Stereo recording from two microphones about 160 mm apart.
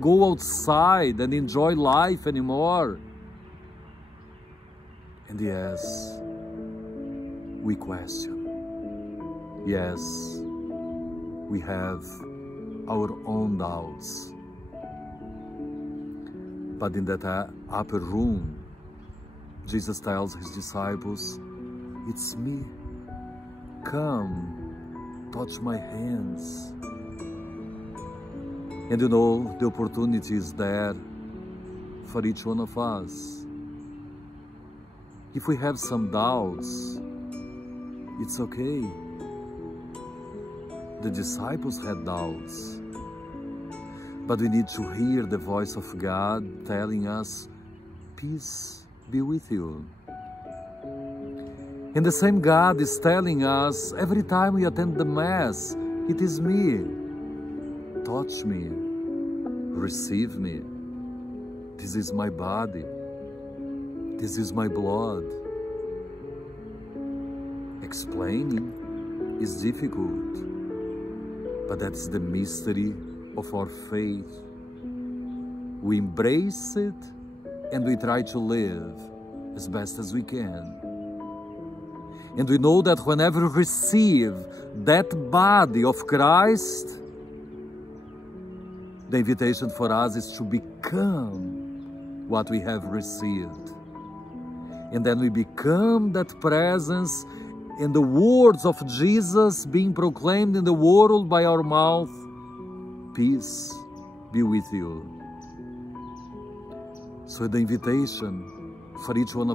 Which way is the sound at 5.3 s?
20° left (ahead or behind).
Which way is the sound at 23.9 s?
20° left (ahead or behind).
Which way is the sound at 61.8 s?
20° left (ahead or behind).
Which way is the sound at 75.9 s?
20° left (ahead or behind).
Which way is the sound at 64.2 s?
20° left (ahead or behind).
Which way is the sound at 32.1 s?
20° left (ahead or behind).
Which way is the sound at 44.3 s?
20° left (ahead or behind).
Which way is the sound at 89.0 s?
20° left (ahead or behind).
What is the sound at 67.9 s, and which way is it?
Speech, 20° left (ahead or behind).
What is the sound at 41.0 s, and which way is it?
Speech, 20° left (ahead or behind).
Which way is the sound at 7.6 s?
20° left (ahead or behind).